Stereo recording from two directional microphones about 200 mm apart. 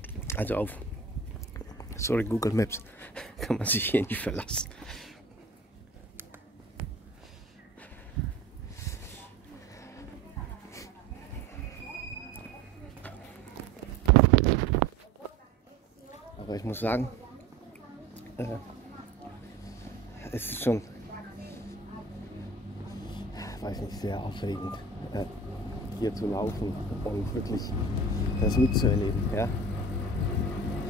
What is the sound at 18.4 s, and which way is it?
Speech, 10° left (ahead or behind).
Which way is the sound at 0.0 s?
10° left (ahead or behind).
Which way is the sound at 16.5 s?
15° left (ahead or behind).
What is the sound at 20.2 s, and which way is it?
Speech, 10° left (ahead or behind).